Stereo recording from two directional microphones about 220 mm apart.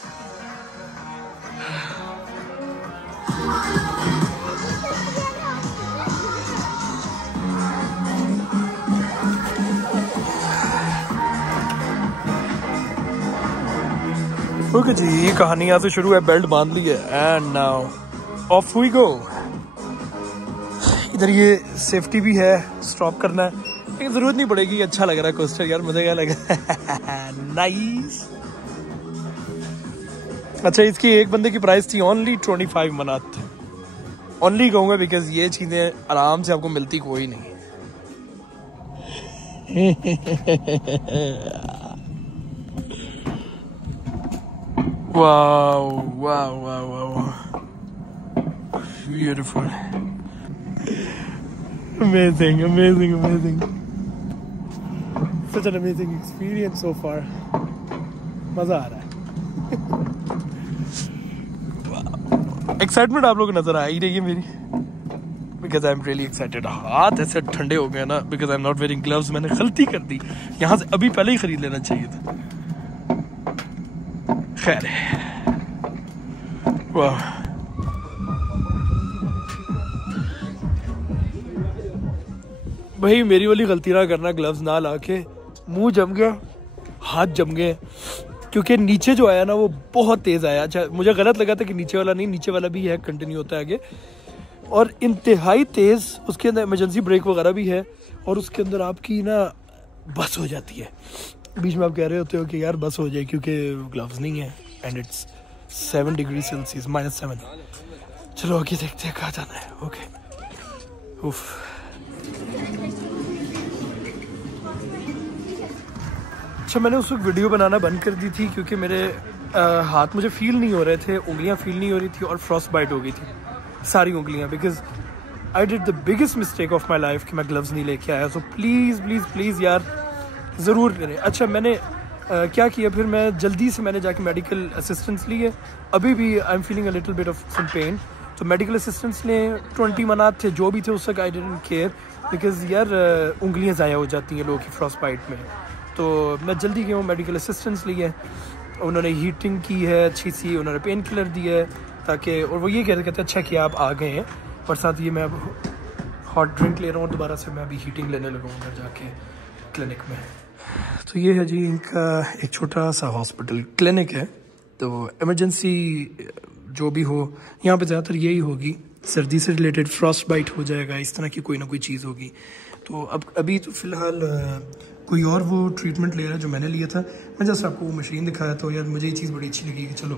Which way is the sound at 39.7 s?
Centre (ahead or behind).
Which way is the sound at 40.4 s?
20° left (ahead or behind).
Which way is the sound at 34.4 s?
10° right (ahead or behind).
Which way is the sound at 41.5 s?
5° left (ahead or behind).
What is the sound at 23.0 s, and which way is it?
Speech, 5° right (ahead or behind).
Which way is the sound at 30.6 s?
10° right (ahead or behind).